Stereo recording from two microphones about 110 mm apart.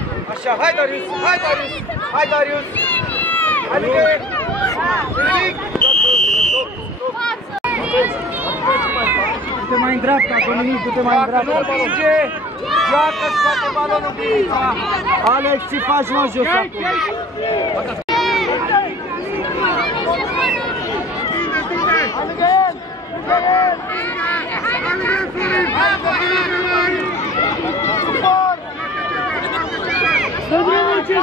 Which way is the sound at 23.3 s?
35° left (ahead or behind).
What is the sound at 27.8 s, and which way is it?
Run, 25° left (ahead or behind).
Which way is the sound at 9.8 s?
20° right (ahead or behind).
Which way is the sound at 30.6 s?
30° left (ahead or behind).